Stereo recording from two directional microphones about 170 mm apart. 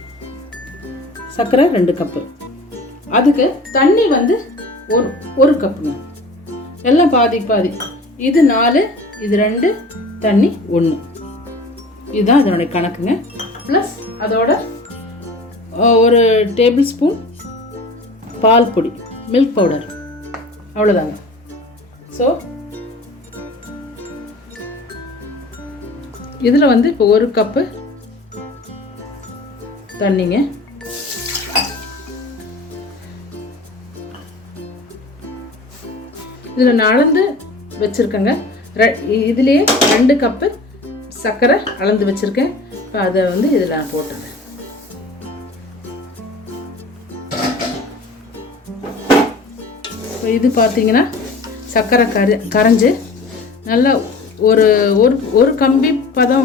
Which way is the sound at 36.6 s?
65° left (ahead or behind).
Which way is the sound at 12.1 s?
45° left (ahead or behind).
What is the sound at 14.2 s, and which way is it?
Speech, 65° left (ahead or behind).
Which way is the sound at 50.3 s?
55° left (ahead or behind).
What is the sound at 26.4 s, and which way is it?
Speech, 70° left (ahead or behind).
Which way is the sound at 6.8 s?
45° left (ahead or behind).